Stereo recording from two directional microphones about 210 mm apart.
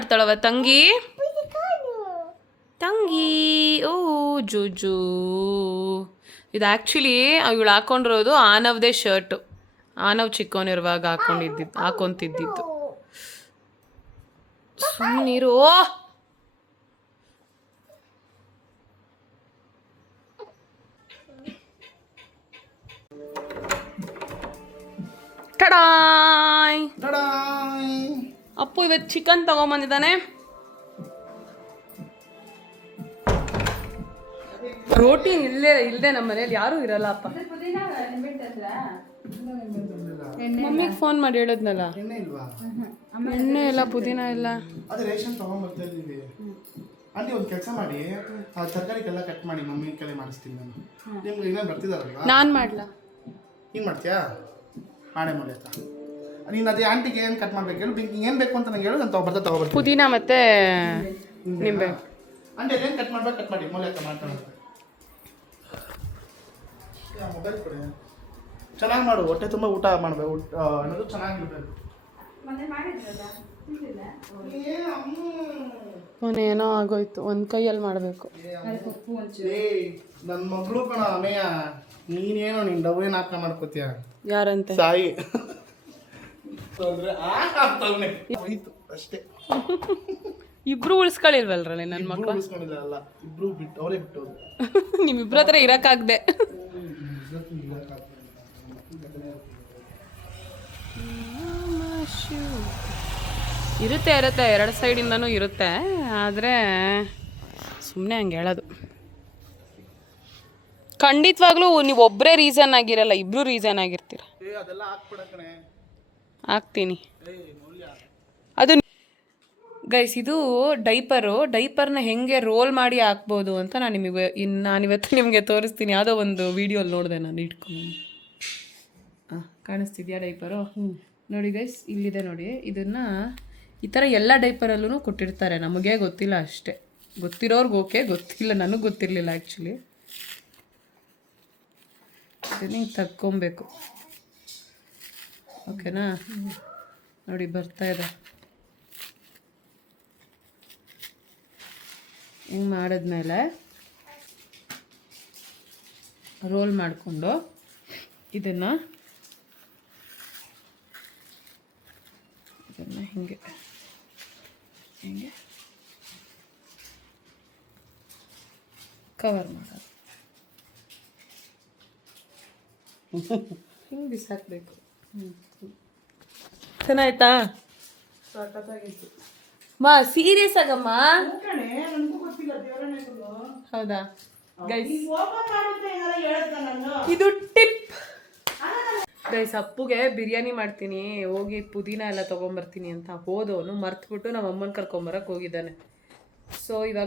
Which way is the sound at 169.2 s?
45° left (ahead or behind).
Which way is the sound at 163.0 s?
50° left (ahead or behind).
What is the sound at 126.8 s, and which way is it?
Speech, 25° left (ahead or behind).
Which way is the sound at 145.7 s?
60° left (ahead or behind).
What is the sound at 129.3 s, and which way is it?
Speech, 45° left (ahead or behind).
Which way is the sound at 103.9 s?
Centre (ahead or behind).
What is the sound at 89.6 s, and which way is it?
Speech, 20° left (ahead or behind).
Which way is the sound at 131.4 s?
35° left (ahead or behind).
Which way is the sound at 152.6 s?
60° left (ahead or behind).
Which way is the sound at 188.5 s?
25° right (ahead or behind).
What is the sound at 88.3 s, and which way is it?
Speech, 15° right (ahead or behind).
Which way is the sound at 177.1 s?
10° right (ahead or behind).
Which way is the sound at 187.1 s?
5° right (ahead or behind).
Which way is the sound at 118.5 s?
10° left (ahead or behind).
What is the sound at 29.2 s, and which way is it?
A woman's voice, 20° right (ahead or behind).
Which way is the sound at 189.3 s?
10° right (ahead or behind).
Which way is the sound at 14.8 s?
5° right (ahead or behind).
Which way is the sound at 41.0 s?
30° left (ahead or behind).